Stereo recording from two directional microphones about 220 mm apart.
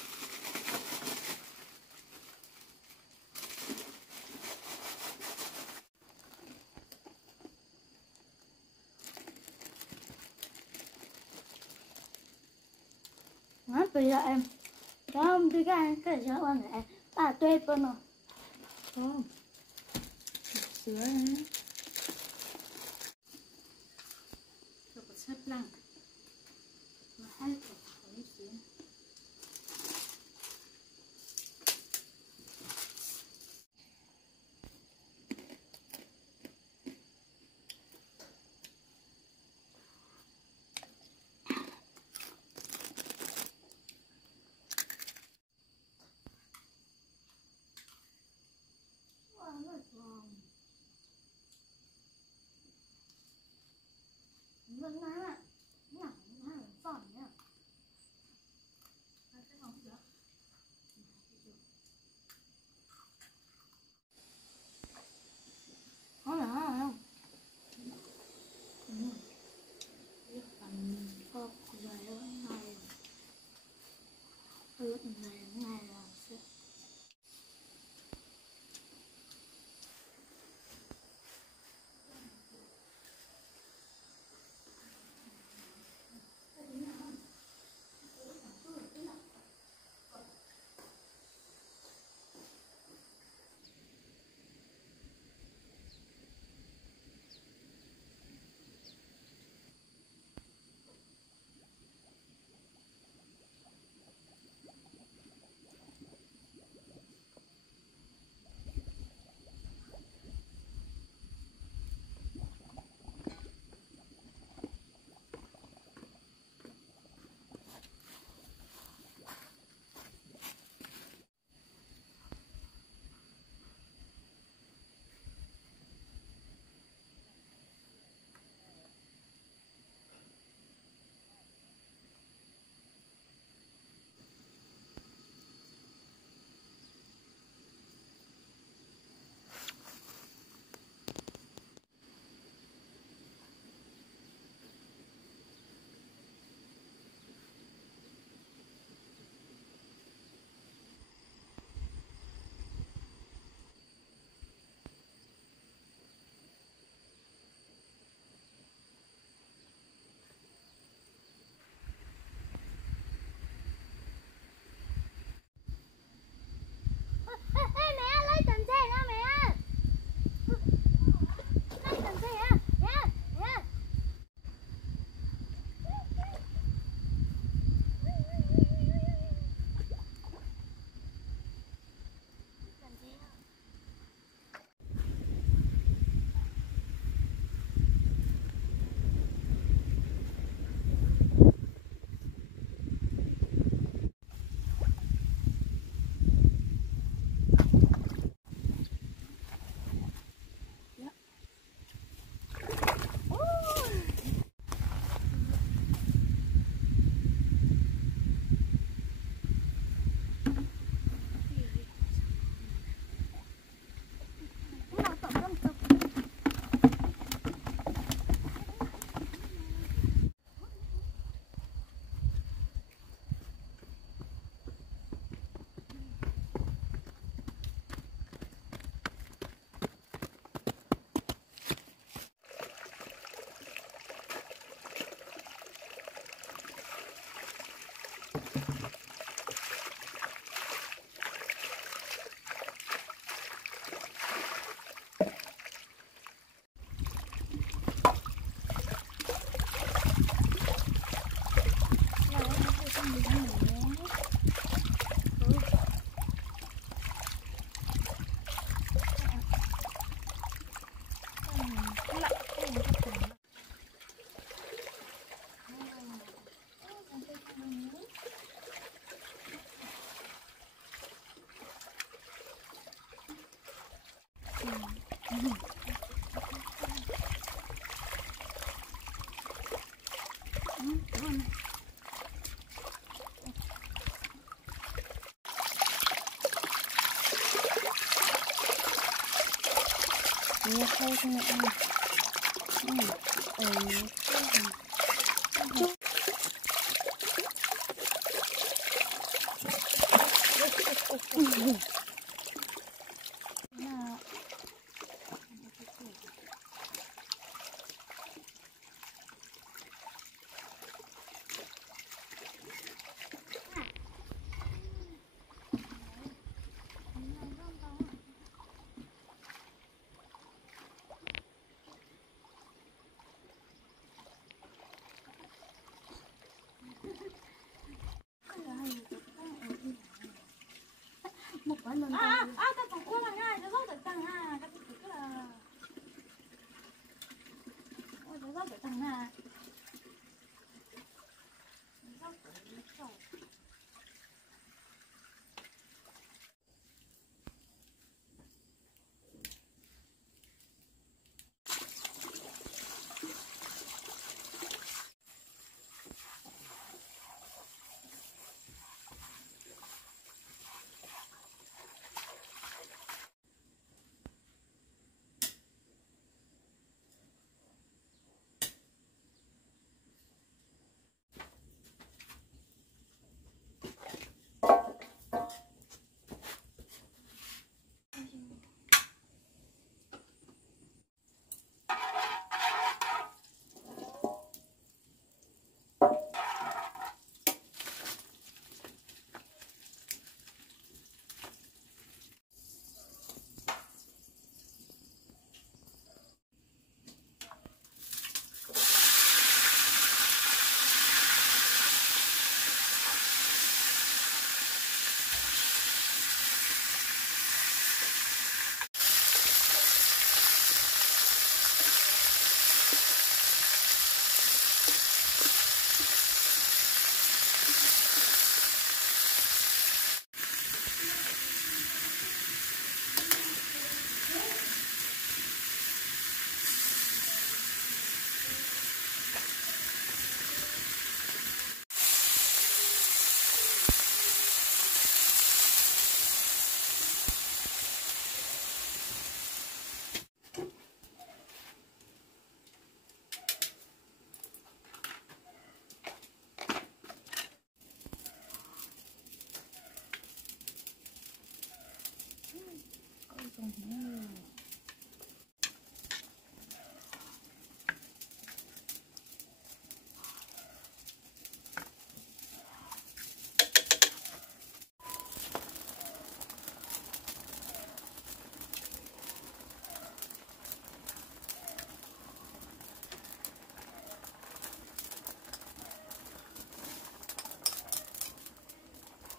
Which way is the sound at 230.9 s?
10° right (ahead or behind).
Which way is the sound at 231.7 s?
30° right (ahead or behind).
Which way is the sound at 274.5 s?
10° left (ahead or behind).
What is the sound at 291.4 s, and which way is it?
Speech, 10° right (ahead or behind).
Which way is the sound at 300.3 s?
15° right (ahead or behind).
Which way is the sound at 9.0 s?
40° left (ahead or behind).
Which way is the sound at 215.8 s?
5° left (ahead or behind).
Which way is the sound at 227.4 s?
Centre (ahead or behind).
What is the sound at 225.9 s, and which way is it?
Run, 10° left (ahead or behind).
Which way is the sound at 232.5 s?
5° left (ahead or behind).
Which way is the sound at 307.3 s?
Centre (ahead or behind).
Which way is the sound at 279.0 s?
10° left (ahead or behind).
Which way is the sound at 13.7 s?
Centre (ahead or behind).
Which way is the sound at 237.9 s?
5° left (ahead or behind).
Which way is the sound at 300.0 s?
25° right (ahead or behind).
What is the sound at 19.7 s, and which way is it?
Crumpling, 40° left (ahead or behind).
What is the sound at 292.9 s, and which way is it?
Trickle, 10° right (ahead or behind).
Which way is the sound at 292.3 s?
5° right (ahead or behind).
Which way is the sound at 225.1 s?
5° left (ahead or behind).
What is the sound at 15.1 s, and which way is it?
A child's voice, centre (ahead or behind).